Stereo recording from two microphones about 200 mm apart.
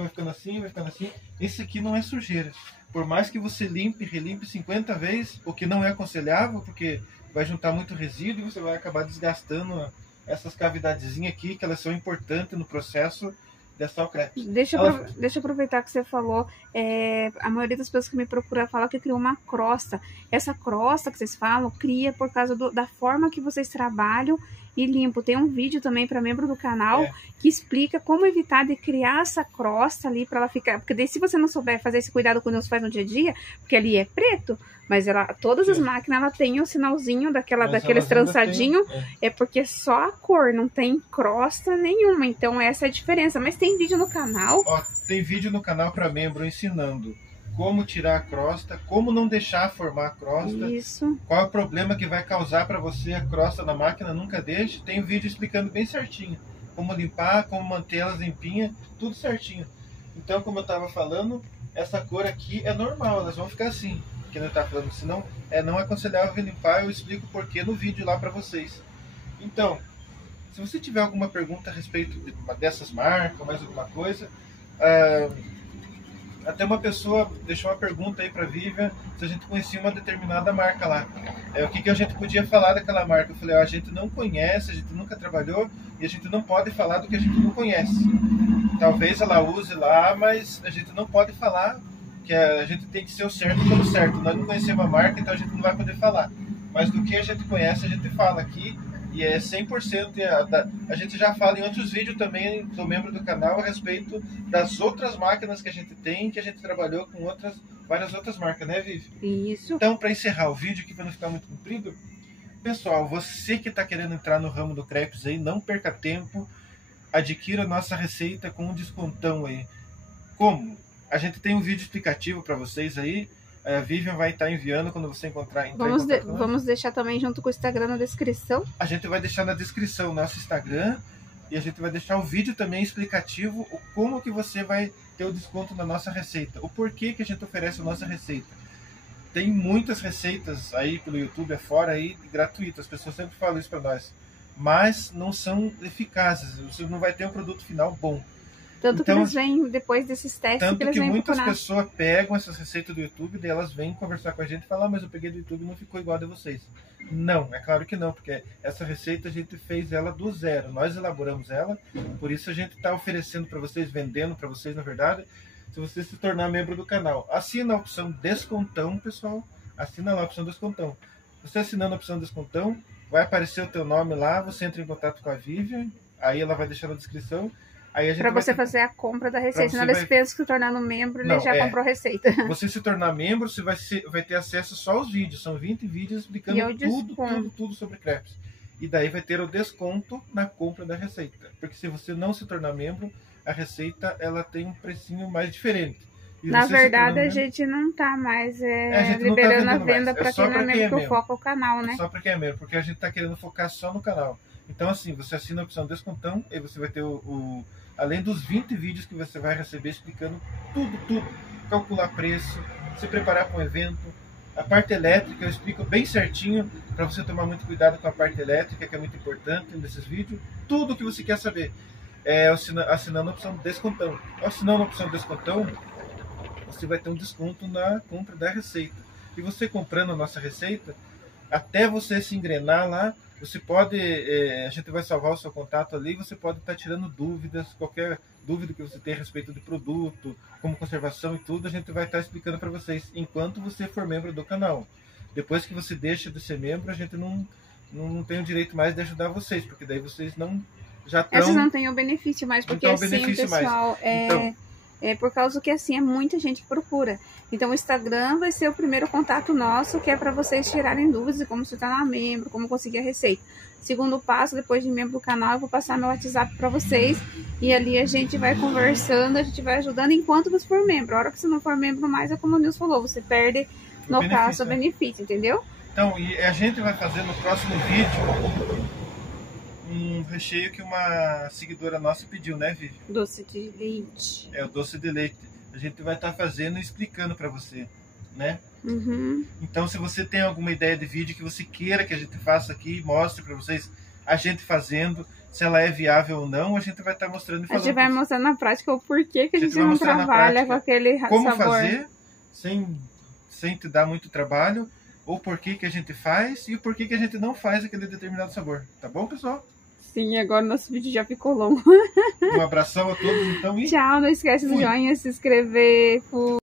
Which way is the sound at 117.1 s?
5° left (ahead or behind).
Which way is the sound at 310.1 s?
10° right (ahead or behind).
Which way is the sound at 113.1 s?
5° left (ahead or behind).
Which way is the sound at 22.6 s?
10° right (ahead or behind).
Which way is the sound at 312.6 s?
10° left (ahead or behind).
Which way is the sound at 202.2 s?
10° left (ahead or behind).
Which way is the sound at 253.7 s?
25° right (ahead or behind).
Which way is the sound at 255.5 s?
Centre (ahead or behind).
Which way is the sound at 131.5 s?
10° left (ahead or behind).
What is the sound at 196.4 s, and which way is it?
Speech, 10° right (ahead or behind).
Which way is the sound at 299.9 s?
15° left (ahead or behind).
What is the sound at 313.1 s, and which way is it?
Speech, 10° right (ahead or behind).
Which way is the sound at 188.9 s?
5° left (ahead or behind).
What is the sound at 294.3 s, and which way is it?
Speech, 10° left (ahead or behind).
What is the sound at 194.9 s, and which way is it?
Speech, 5° left (ahead or behind).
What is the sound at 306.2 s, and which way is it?
Speech, 10° left (ahead or behind).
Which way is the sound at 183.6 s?
10° left (ahead or behind).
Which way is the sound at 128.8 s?
10° left (ahead or behind).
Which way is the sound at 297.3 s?
10° right (ahead or behind).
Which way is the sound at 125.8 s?
5° right (ahead or behind).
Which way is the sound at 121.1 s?
5° left (ahead or behind).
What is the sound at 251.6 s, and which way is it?
Speech, 20° right (ahead or behind).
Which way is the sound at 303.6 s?
10° left (ahead or behind).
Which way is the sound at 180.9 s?
15° right (ahead or behind).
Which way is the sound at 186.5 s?
15° right (ahead or behind).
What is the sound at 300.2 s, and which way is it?
Speech, 15° right (ahead or behind).